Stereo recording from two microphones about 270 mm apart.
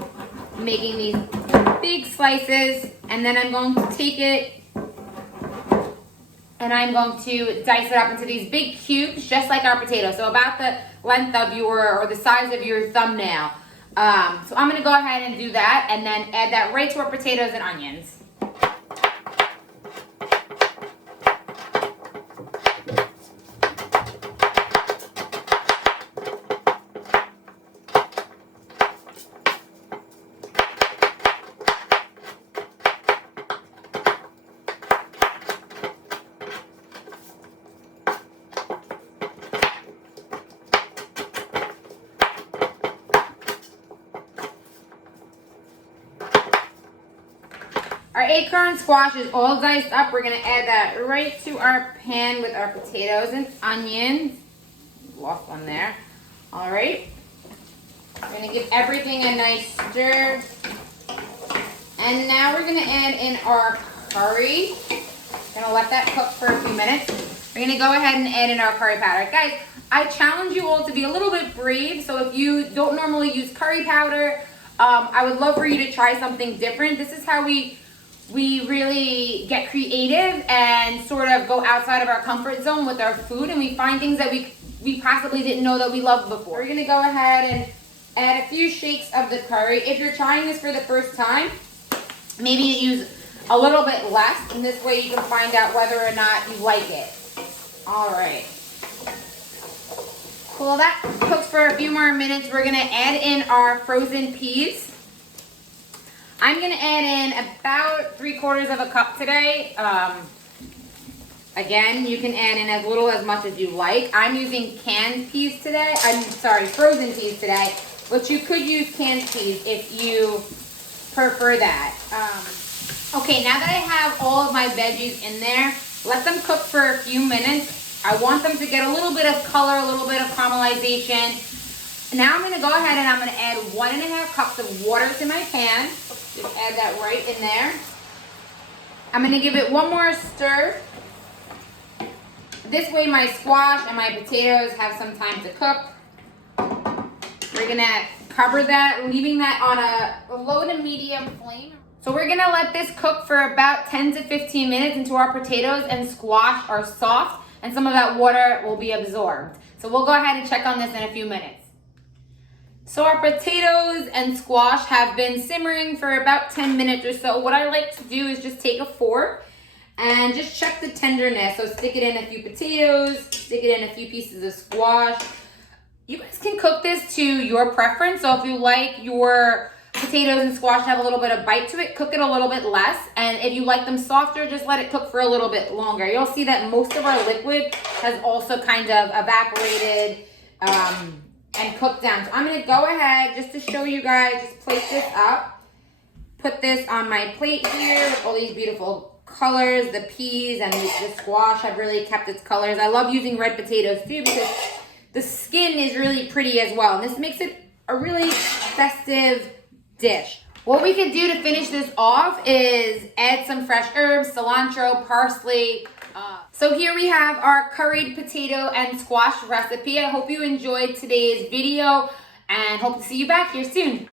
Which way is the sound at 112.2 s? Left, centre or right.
Centre.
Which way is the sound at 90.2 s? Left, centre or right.
Centre.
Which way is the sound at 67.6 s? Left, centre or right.
Centre.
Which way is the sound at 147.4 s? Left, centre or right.
Centre.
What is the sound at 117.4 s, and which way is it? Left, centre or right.
Speech, centre.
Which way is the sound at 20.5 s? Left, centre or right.
Centre.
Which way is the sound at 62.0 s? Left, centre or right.
Centre.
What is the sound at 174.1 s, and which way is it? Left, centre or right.
Speech, centre.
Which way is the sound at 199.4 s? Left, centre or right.
Centre.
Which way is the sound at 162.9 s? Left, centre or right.
Centre.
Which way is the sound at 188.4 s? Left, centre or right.
Centre.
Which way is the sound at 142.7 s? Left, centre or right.
Centre.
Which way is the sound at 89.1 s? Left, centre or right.
Centre.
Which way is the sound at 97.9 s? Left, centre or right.
Centre.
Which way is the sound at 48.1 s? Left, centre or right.
Centre.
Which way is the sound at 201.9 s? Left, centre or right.
Centre.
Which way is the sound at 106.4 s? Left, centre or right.
Centre.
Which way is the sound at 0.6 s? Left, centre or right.
Centre.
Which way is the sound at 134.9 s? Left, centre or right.
Centre.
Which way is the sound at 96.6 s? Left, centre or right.
Centre.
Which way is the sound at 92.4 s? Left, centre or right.
Centre.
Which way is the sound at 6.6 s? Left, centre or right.
Centre.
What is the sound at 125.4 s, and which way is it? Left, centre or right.
Speech, centre.